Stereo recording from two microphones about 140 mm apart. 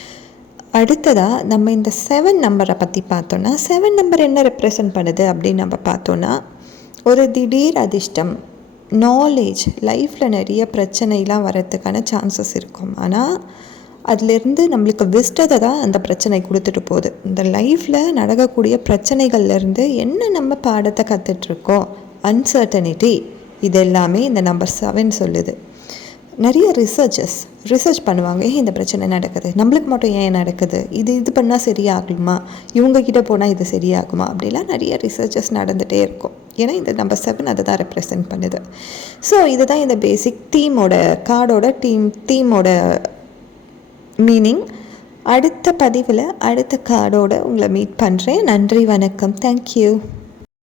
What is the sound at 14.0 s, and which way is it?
A woman's voice, 35° left (ahead or behind).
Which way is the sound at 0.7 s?
55° left (ahead or behind).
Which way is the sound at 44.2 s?
50° left (ahead or behind).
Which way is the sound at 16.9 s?
45° left (ahead or behind).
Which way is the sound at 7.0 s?
35° left (ahead or behind).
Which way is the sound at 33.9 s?
40° left (ahead or behind).